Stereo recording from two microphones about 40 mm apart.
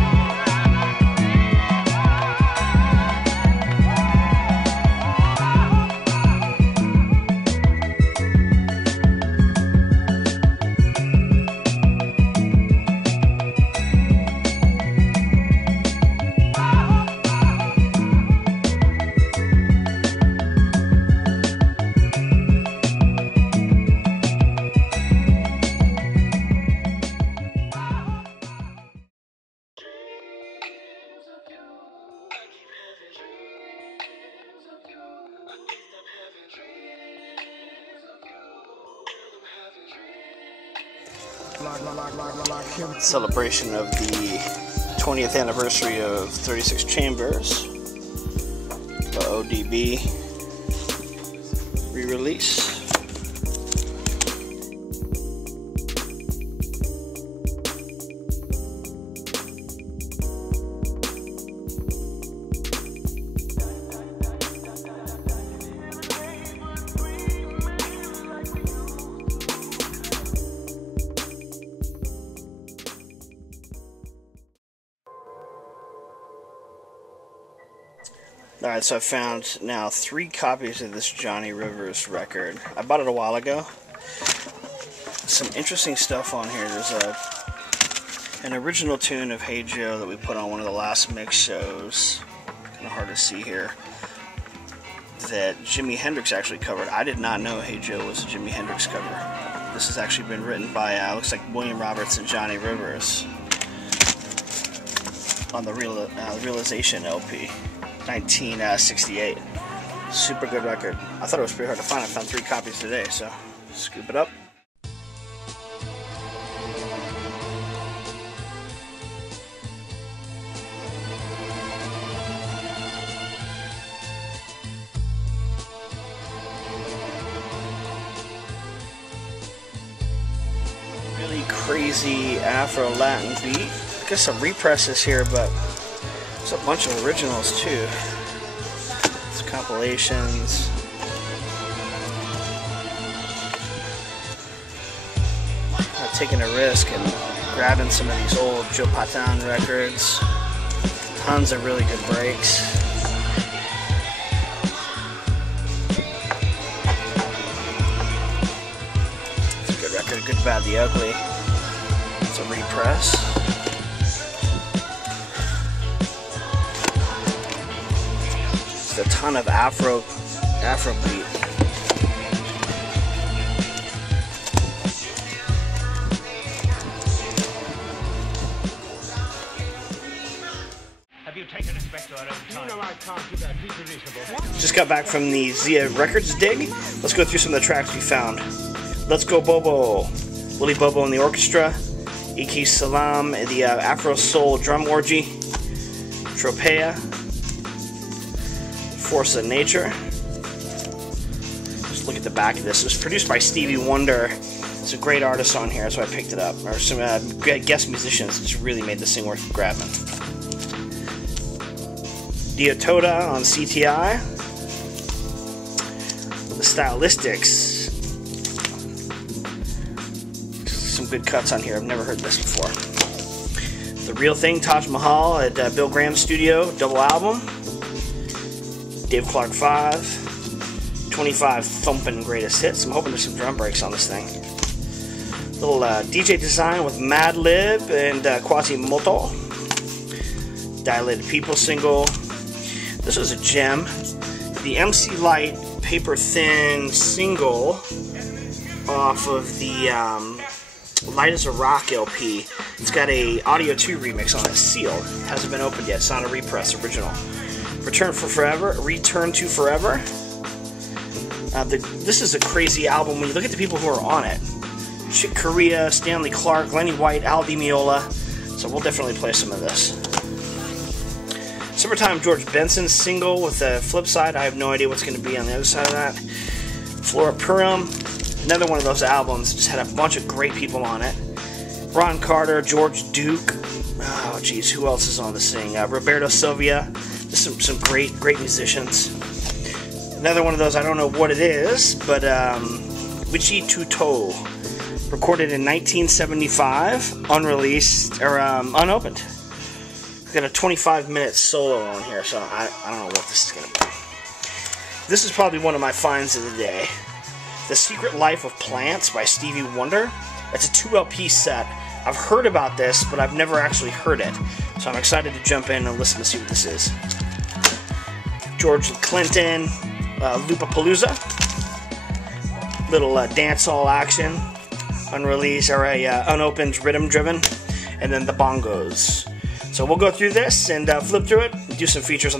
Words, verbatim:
Celebration of the twentieth anniversary of thirty-six Chambers, the O D B re-release. Alright, so I found now three copies of this Johnny Rivers record. I bought it a while ago. Some interesting stuff on here. There's a an original tune of Hey Joe that we put on one of the last mix shows. Kind of hard to see here. That Jimi Hendrix actually covered. I did not know Hey Joe was a Jimi Hendrix cover. This has actually been written by, uh, looks like William Roberts and Johnny Rivers on the Real, uh, Realization L P. nineteen sixty-eight. Super good record. I thought it was pretty hard to find. I found three copies today, so scoop it up. Really crazy Afro-Latin beat. Got some represses here, but a bunch of originals too. It's compilations. I'm taking a risk and grabbing some of these old Joe Patan records. Tons of really good breaks. It's a good record, Good, Bad, the Ugly. It's a repress. A ton of Afro Afrobeat. Have you taken respect to our own time? You know I can't do that. Be reasonable. Just got back from the Zia Records dig. Let's go through some of the tracks we found. Let's Go Bobo, Willie Bobo and the Orchestra, Iki Salam, the uh, Afro Soul Drum Orgy, Tropea, Force of Nature. Just look at the back of this. It was produced by Stevie Wonder. It's a great artist on here, so I picked it up. Or some uh, guest musicians just really made this thing worth grabbing. Diotoda on C T I. The Stylistics. Some good cuts on here. I've never heard this before. The Real Thing, Taj Mahal at uh, Bill Graham's studio, double album. Dave Clark five. twenty-five thumping greatest hits. I'm hoping there's some drum breaks on this thing. Little uh, D J design with Madlib and uh, Quasimoto. Dilated People single. This was a gem. The M C Light paper thin single off of the um, Light as a Rock L P. It's got a Audio two remix on it, sealed. Hasn't been opened yet. It's not a repress, original. Return for Forever. Return to Forever. Uh, the, this is a crazy album when you look at the people who are on it. Chick Corea, Stanley Clarke, Lenny White, Al Di Meola. So we'll definitely play some of this. Summertime George Benson single with a flip side. I have no idea what's going to be on the other side of that. Flora Purim. Another one of those albums. Just had a bunch of great people on it. Ron Carter, George Duke. Oh, geez, who else is on this thing? Uh, Roberto Silvia. Just some, some great, great musicians. Another one of those, I don't know what it is, but um, Wichi Tuto. Recorded in nineteen seventy-five, unreleased, or um, unopened. We've got a twenty-five minute solo on here, so I, I don't know what this is going to be. This is probably one of my finds of the day. The Secret Life of Plants by Stevie Wonder. It's a two L P set. I've heard about this, but I've never actually heard it. So I'm excited to jump in and listen to see what this is. George Clinton, uh, Loopapalooza. Little uh, dancehall action. Unreleased, or a uh, unopened rhythm driven. And then the bongos. So we'll go through this and uh, flip through it and do some features on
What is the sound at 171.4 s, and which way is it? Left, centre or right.
Music, centre.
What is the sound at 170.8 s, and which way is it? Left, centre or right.
Speech, centre.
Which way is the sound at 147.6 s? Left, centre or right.
Centre.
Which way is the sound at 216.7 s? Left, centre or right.
Centre.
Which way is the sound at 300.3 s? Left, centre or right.
Centre.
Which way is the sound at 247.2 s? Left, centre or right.
Centre.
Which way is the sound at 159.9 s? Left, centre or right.
Centre.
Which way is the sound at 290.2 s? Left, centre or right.
Centre.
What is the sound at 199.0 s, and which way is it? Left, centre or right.
Speech, centre.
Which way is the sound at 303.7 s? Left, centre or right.
Centre.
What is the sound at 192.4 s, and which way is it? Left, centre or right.
Speech, centre.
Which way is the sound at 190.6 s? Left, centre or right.
Centre.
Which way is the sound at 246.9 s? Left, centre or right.
Centre.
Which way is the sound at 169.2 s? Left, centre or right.
Centre.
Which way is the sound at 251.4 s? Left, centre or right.
Centre.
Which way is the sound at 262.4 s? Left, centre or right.
Centre.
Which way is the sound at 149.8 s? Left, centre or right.
Right.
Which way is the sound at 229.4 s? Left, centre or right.
Centre.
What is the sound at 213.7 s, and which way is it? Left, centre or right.
Speech, centre.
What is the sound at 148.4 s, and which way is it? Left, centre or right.
Speech, centre.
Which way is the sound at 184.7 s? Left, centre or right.
Centre.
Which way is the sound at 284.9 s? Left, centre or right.
Centre.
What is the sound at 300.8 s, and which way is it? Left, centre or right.
Speech, centre.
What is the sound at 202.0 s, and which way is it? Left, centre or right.
Speech, centre.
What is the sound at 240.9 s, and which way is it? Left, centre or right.
Speech, centre.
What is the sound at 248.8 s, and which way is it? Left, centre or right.
Speech, centre.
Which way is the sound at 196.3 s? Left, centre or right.
Centre.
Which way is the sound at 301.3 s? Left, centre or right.
Centre.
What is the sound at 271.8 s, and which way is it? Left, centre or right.
Speech, centre.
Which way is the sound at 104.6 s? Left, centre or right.
Left.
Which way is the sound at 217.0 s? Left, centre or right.
Centre.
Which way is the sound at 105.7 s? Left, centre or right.
Centre.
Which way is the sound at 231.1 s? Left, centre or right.
Centre.